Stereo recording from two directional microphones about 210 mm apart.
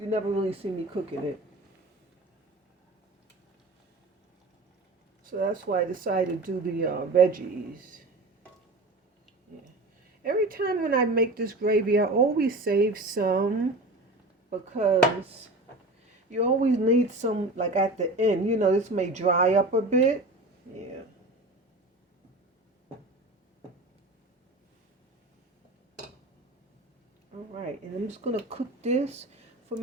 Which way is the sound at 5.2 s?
40° right (ahead or behind).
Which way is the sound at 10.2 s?
45° right (ahead or behind).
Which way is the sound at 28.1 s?
30° right (ahead or behind).